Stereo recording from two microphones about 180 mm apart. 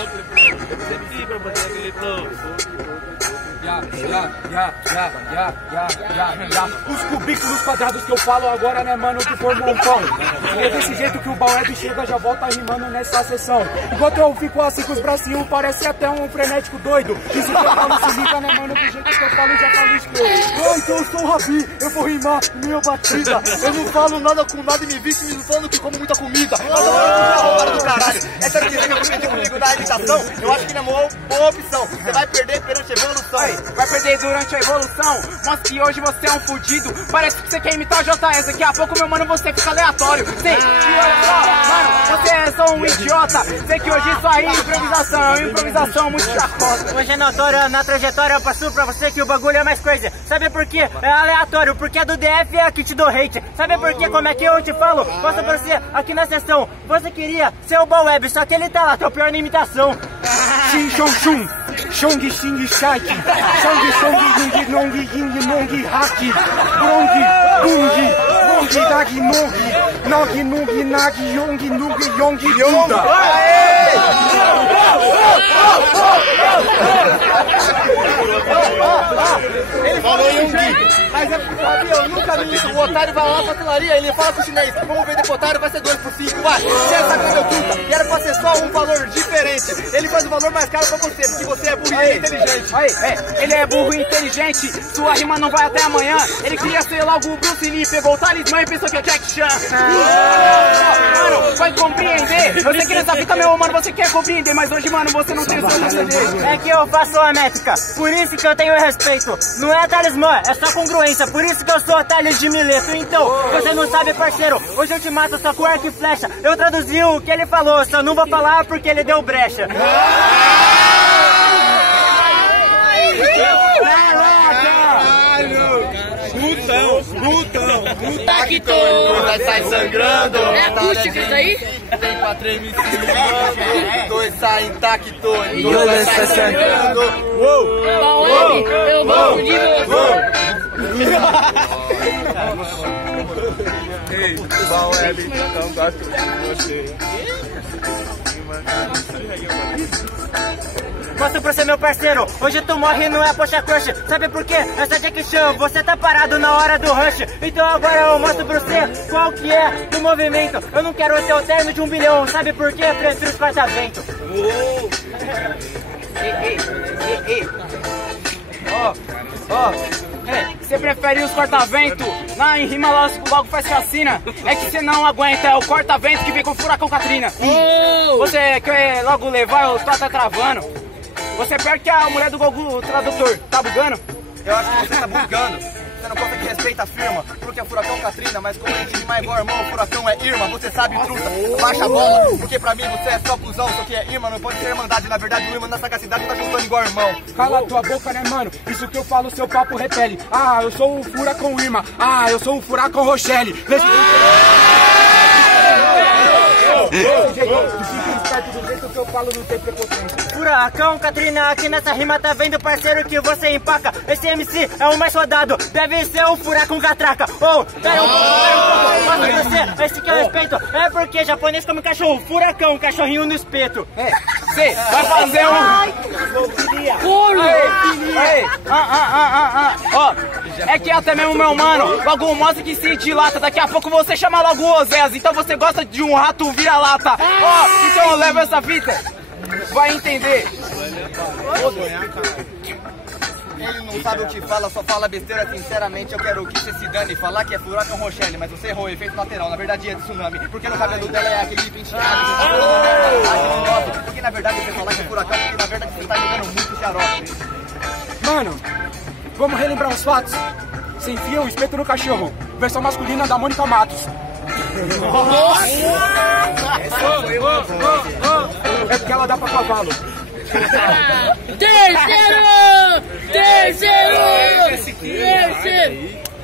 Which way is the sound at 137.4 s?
35° right (ahead or behind).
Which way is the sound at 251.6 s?
10° left (ahead or behind).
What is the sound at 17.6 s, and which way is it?
Speech, 25° left (ahead or behind).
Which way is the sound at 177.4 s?
70° right (ahead or behind).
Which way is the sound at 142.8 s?
10° left (ahead or behind).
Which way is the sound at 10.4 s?
35° right (ahead or behind).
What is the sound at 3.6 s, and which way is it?
Speech, 35° left (ahead or behind).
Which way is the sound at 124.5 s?
75° right (ahead or behind).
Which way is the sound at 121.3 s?
65° right (ahead or behind).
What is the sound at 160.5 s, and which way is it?
Speech, 20° right (ahead or behind).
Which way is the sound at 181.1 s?
5° right (ahead or behind).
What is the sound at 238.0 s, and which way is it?
Speech, centre (ahead or behind).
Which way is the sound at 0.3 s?
10° left (ahead or behind).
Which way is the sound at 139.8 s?
10° left (ahead or behind).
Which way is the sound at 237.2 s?
55° right (ahead or behind).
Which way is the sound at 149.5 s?
20° left (ahead or behind).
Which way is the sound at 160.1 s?
20° right (ahead or behind).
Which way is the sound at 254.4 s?
5° left (ahead or behind).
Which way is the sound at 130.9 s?
70° right (ahead or behind).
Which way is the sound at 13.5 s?
15° left (ahead or behind).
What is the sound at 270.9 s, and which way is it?
Speech, 65° right (ahead or behind).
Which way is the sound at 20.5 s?
15° left (ahead or behind).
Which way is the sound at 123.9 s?
50° left (ahead or behind).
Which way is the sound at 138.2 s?
55° right (ahead or behind).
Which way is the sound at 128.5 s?
70° right (ahead or behind).